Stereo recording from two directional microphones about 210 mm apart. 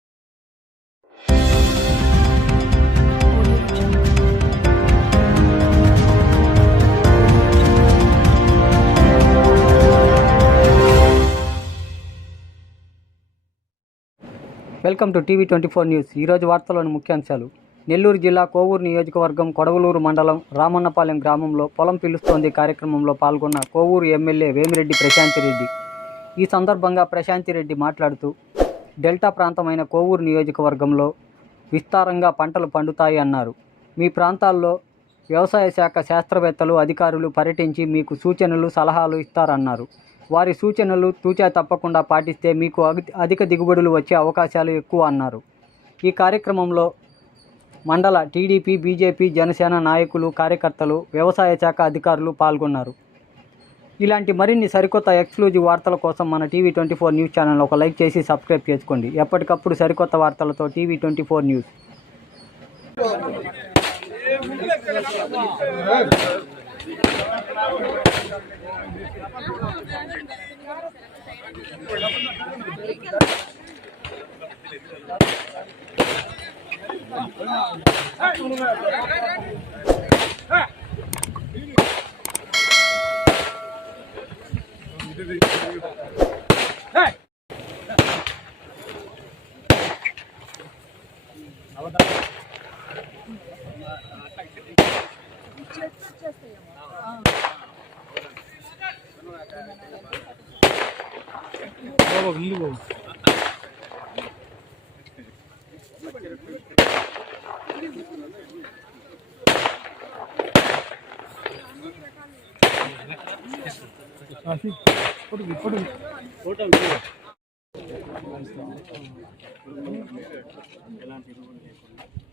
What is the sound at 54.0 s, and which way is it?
Speech, 15° left (ahead or behind).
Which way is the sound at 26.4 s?
20° left (ahead or behind).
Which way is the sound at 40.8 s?
15° left (ahead or behind).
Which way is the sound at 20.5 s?
20° left (ahead or behind).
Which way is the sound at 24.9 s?
Centre (ahead or behind).